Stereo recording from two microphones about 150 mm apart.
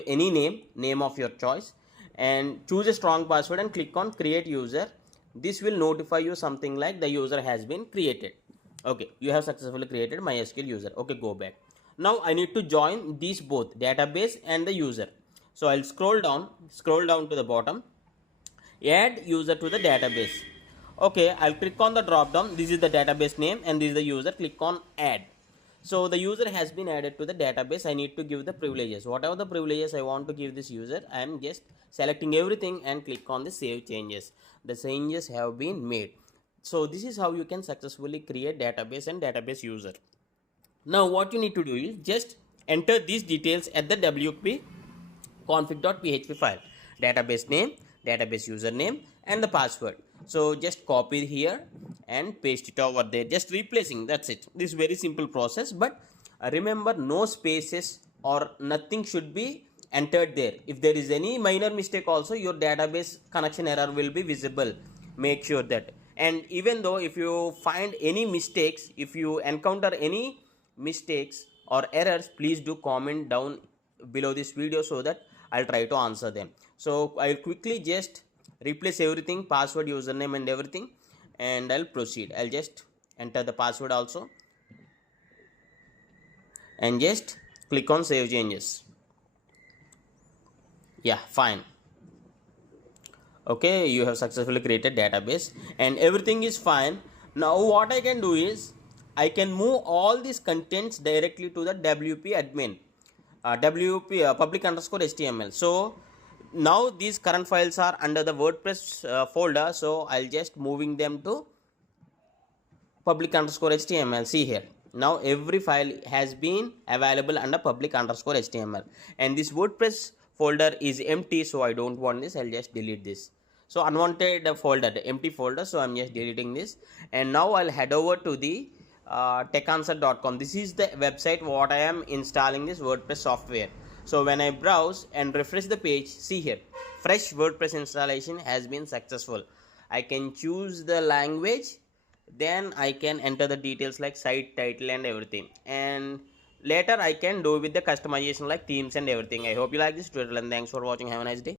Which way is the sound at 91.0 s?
30° left (ahead or behind).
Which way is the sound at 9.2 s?
35° left (ahead or behind).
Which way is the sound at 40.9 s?
45° left (ahead or behind).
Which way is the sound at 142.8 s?
40° left (ahead or behind).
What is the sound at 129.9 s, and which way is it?
Speech, 20° left (ahead or behind).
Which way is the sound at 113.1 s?
25° left (ahead or behind).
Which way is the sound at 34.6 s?
30° left (ahead or behind).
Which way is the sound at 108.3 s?
10° left (ahead or behind).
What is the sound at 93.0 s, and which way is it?
Speech, 30° left (ahead or behind).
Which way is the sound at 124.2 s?
35° left (ahead or behind).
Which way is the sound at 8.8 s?
50° left (ahead or behind).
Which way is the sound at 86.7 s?
25° left (ahead or behind).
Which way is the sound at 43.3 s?
40° left (ahead or behind).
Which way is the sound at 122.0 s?
20° left (ahead or behind).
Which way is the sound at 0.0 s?
15° left (ahead or behind).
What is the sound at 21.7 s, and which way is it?
Speech, 45° left (ahead or behind).